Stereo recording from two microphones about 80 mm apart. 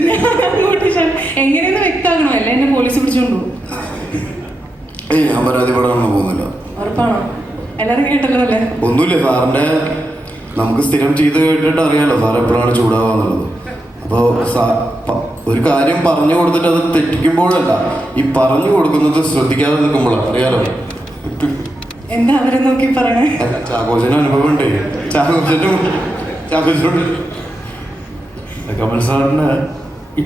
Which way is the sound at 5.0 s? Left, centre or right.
Centre.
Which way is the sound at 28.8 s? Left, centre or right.
Centre.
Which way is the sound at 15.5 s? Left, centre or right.
Centre.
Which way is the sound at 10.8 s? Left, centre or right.
Centre.